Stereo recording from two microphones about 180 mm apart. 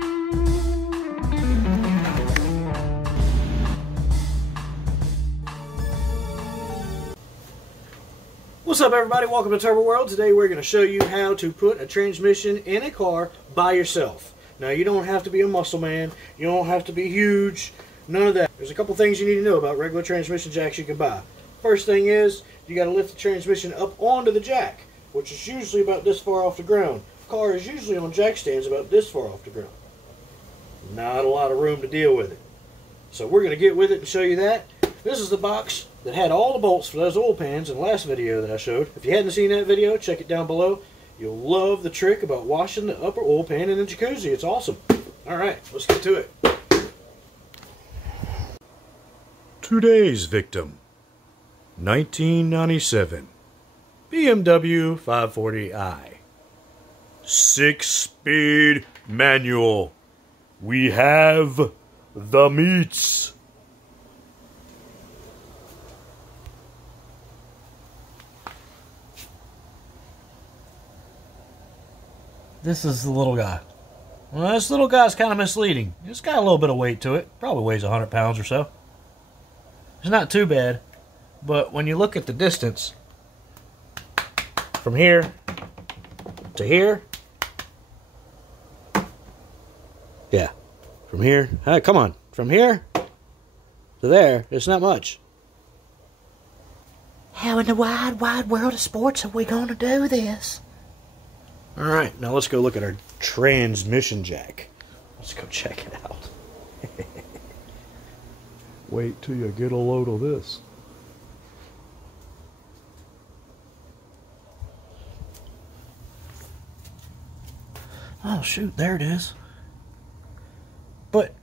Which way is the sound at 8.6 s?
5° right (ahead or behind).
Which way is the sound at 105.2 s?
5° right (ahead or behind).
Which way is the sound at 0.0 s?
Centre (ahead or behind).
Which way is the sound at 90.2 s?
30° right (ahead or behind).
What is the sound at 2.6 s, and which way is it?
Music, centre (ahead or behind).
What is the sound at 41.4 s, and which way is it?
Speech, centre (ahead or behind).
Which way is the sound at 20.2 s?
5° right (ahead or behind).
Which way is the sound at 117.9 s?
15° right (ahead or behind).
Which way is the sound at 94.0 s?
30° right (ahead or behind).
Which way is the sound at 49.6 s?
5° right (ahead or behind).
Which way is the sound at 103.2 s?
20° right (ahead or behind).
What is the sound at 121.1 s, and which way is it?
Speech, 5° right (ahead or behind).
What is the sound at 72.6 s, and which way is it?
Speech, 5° left (ahead or behind).